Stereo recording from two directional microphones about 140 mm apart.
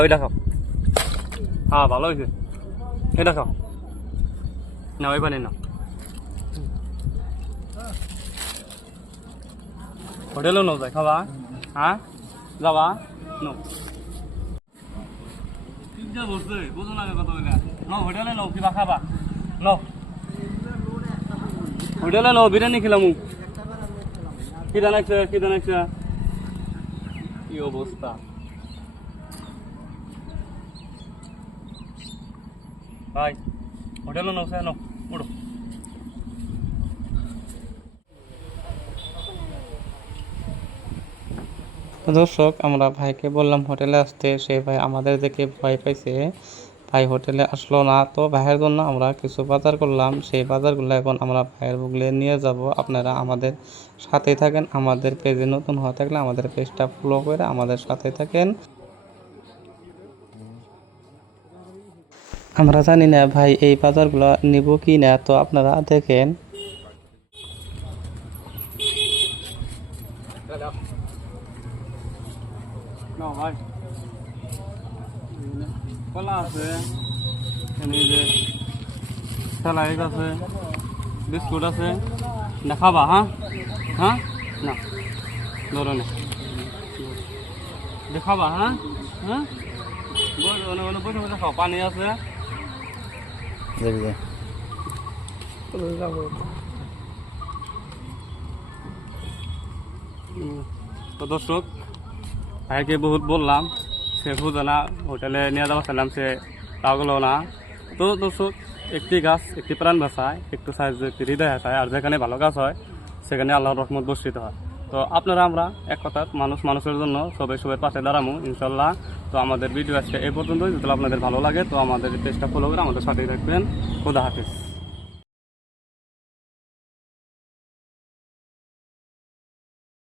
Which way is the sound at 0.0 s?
10° left (ahead or behind).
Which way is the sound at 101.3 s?
10° left (ahead or behind).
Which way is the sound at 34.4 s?
10° left (ahead or behind).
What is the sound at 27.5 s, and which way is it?
A man's voice, centre (ahead or behind).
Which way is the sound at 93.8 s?
55° left (ahead or behind).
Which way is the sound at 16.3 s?
5° left (ahead or behind).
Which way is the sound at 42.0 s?
60° right (ahead or behind).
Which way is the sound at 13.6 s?
30° right (ahead or behind).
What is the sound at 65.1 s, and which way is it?
Speech, 55° right (ahead or behind).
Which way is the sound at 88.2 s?
5° left (ahead or behind).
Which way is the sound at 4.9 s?
10° right (ahead or behind).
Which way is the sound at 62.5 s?
70° right (ahead or behind).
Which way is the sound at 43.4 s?
45° right (ahead or behind).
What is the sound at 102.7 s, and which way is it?
Speech, 10° left (ahead or behind).